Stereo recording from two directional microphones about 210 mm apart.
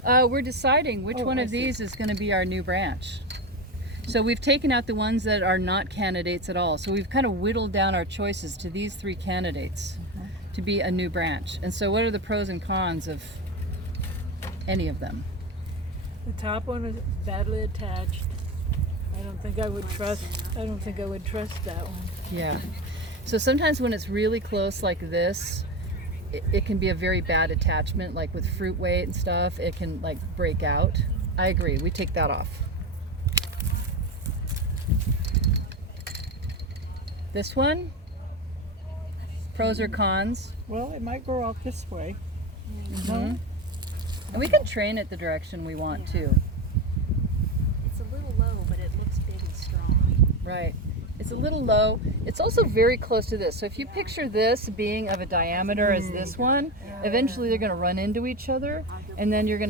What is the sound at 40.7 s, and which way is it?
Speech, 35° right (ahead or behind).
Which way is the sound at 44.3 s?
55° right (ahead or behind).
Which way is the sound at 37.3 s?
55° right (ahead or behind).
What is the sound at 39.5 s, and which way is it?
A woman's voice, 55° right (ahead or behind).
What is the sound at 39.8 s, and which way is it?
Speech, 55° right (ahead or behind).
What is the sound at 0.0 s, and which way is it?
Speech, 45° right (ahead or behind).